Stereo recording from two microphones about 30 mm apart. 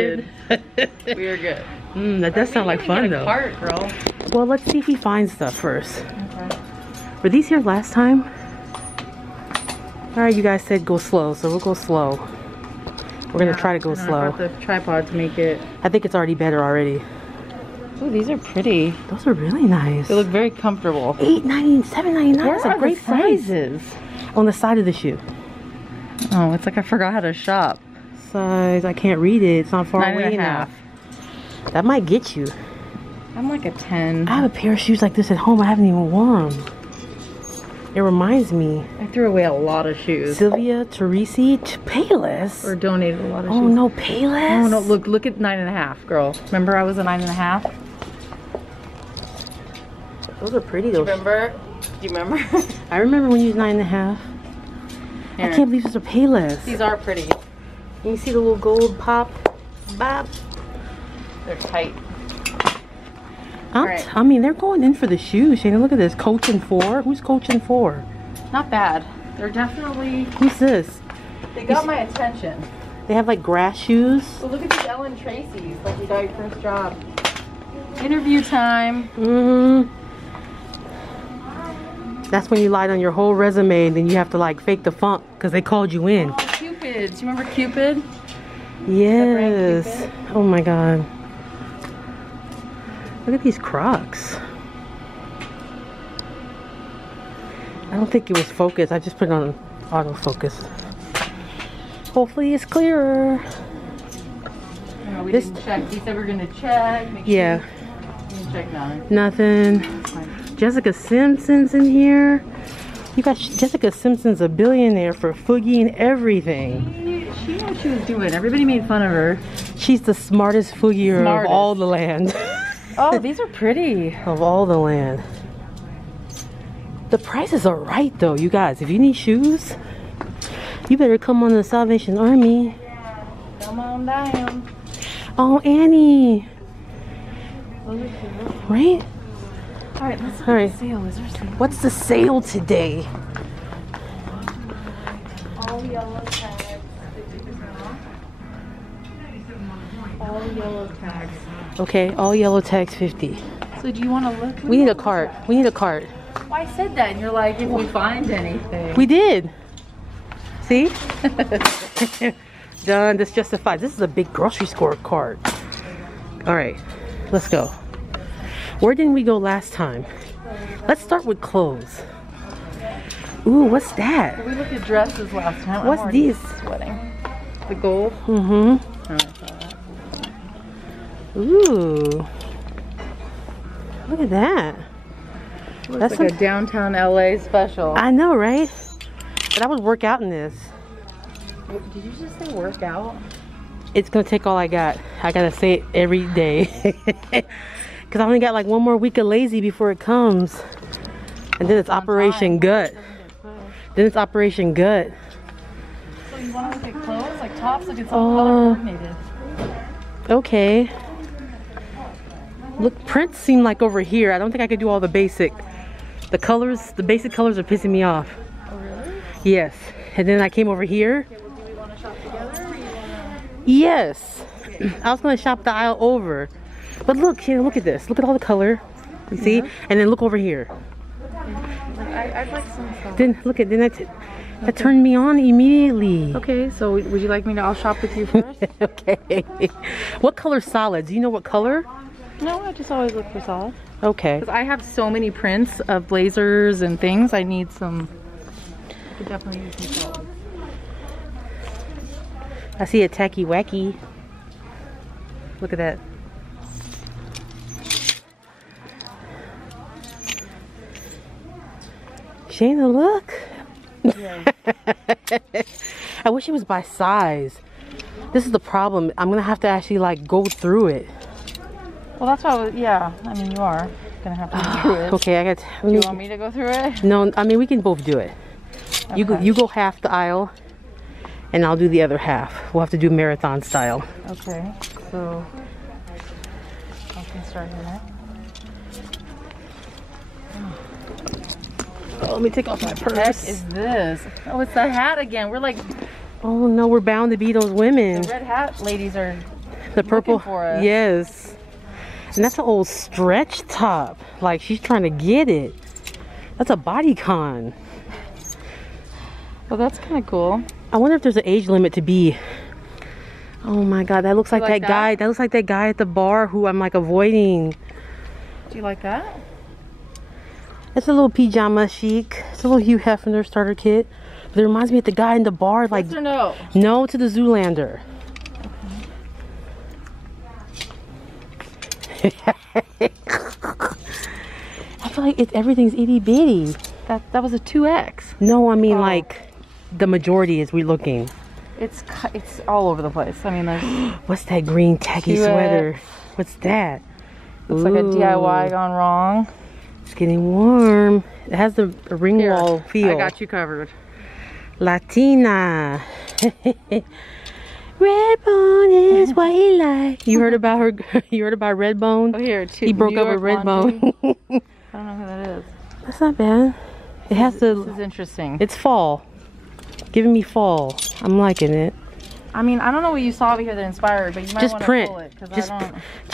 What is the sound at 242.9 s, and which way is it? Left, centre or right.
A woman's voice, left.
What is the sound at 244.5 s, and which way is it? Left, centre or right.
A woman's voice, left.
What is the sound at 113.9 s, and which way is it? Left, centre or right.
Speech, centre.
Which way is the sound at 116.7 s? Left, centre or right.
Left.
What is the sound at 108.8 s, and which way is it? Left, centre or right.
Speech, centre.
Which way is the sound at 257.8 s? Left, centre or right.
Left.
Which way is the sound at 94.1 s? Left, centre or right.
Centre.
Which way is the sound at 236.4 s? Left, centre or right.
Right.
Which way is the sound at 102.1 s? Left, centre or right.
Centre.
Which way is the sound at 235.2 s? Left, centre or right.
Right.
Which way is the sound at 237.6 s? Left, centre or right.
Centre.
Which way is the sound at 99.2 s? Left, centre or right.
Centre.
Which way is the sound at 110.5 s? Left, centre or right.
Centre.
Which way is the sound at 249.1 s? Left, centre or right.
Right.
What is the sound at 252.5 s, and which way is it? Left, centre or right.
Speech, centre.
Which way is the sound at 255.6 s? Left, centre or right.
Centre.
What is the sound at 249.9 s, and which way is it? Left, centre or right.
A woman's voice, left.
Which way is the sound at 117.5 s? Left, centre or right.
Centre.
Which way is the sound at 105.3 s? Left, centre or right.
Centre.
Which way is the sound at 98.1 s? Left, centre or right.
Centre.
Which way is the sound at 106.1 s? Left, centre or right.
Centre.